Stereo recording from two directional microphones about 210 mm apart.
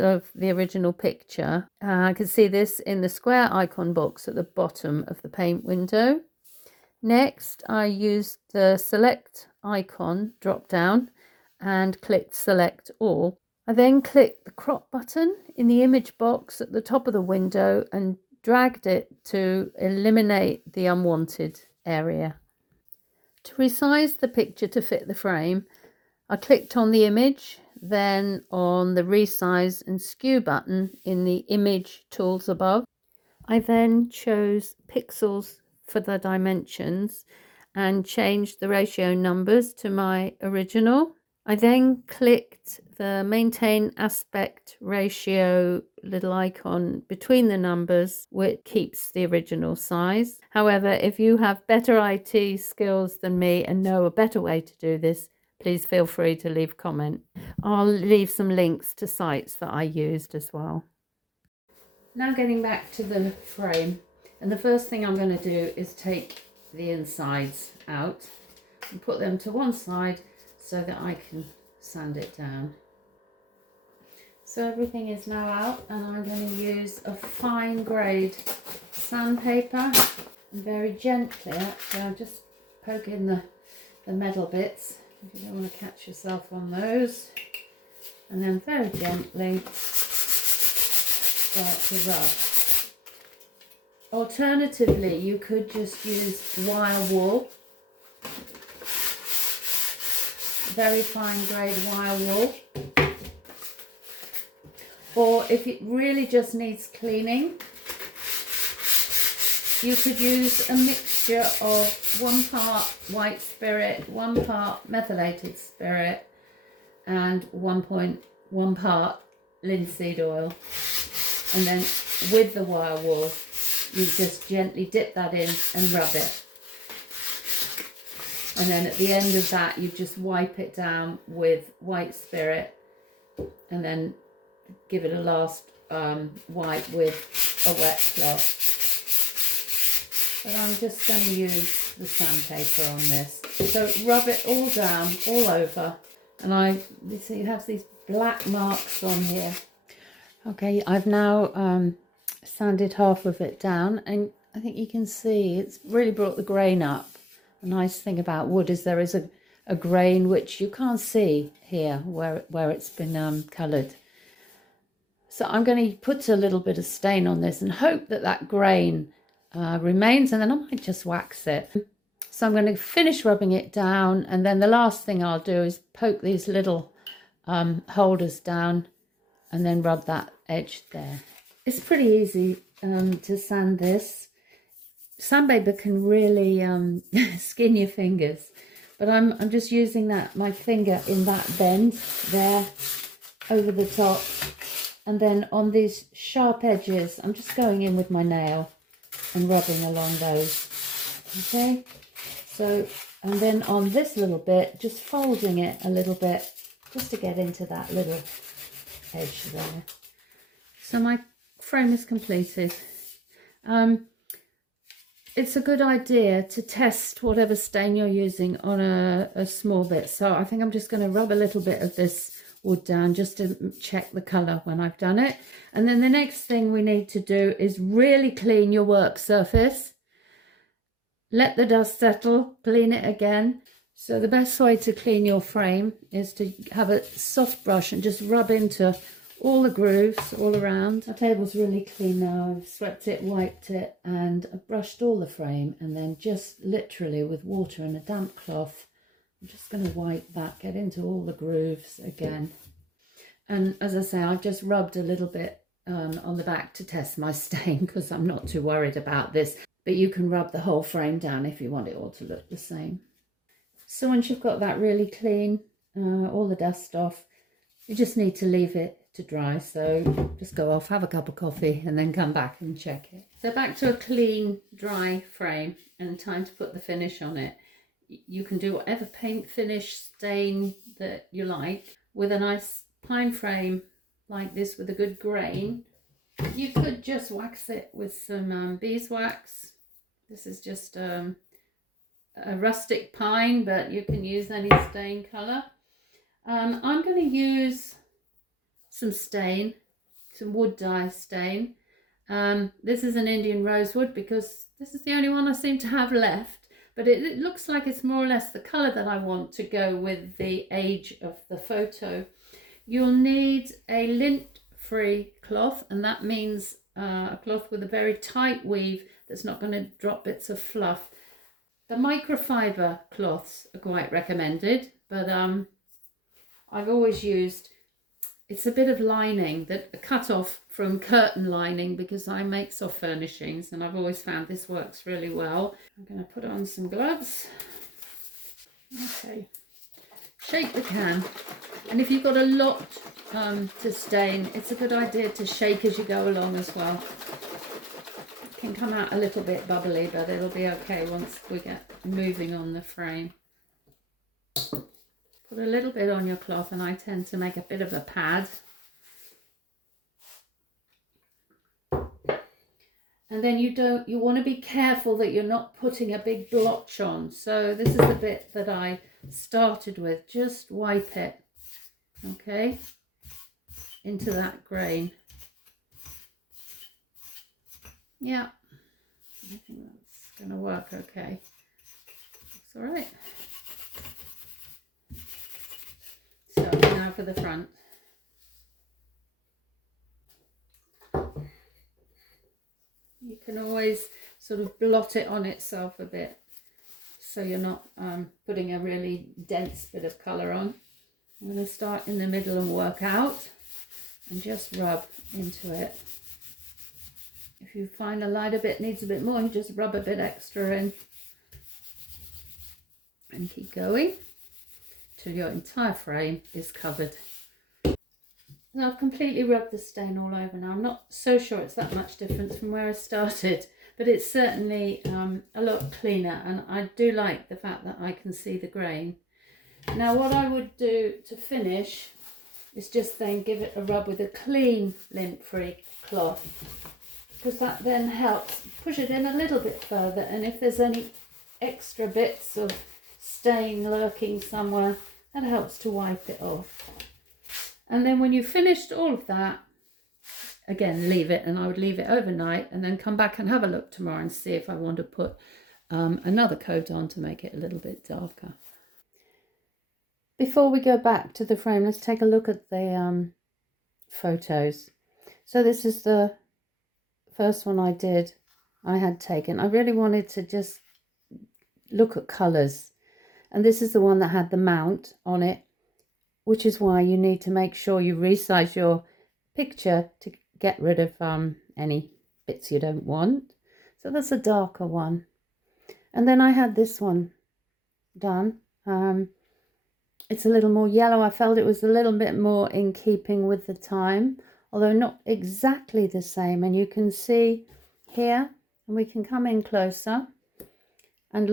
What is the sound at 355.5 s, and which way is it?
Speech, 60° right (ahead or behind).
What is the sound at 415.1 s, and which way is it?
Speech, 50° right (ahead or behind).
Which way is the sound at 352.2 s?
55° right (ahead or behind).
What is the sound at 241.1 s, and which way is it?
Speech, 35° right (ahead or behind).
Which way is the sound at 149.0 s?
25° right (ahead or behind).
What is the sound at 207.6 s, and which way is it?
Speech, 25° right (ahead or behind).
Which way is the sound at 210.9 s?
55° right (ahead or behind).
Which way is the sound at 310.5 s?
55° right (ahead or behind).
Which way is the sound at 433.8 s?
45° right (ahead or behind).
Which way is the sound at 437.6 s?
45° right (ahead or behind).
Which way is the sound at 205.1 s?
30° right (ahead or behind).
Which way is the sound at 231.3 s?
60° right (ahead or behind).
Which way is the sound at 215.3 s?
60° right (ahead or behind).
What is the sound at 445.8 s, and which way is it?
Speech, 45° right (ahead or behind).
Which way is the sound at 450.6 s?
55° right (ahead or behind).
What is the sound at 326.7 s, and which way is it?
Speech, 50° right (ahead or behind).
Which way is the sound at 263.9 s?
40° right (ahead or behind).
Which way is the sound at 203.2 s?
35° right (ahead or behind).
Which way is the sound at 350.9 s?
55° right (ahead or behind).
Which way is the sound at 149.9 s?
Centre (ahead or behind).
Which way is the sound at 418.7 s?
55° right (ahead or behind).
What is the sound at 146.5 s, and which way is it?
Speech, 45° right (ahead or behind).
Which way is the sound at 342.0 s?
55° right (ahead or behind).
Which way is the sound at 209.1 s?
35° right (ahead or behind).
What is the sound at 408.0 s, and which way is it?
Speech, 50° right (ahead or behind).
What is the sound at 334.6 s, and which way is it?
Speech, 55° right (ahead or behind).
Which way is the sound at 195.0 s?
45° right (ahead or behind).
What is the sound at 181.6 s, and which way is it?
Speech, 60° right (ahead or behind).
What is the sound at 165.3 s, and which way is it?
Speech, centre (ahead or behind).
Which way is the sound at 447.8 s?
55° right (ahead or behind).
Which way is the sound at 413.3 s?
50° right (ahead or behind).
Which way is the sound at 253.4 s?
45° right (ahead or behind).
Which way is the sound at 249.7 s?
35° right (ahead or behind).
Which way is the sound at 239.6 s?
50° right (ahead or behind).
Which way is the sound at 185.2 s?
55° right (ahead or behind).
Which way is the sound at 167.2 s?
Centre (ahead or behind).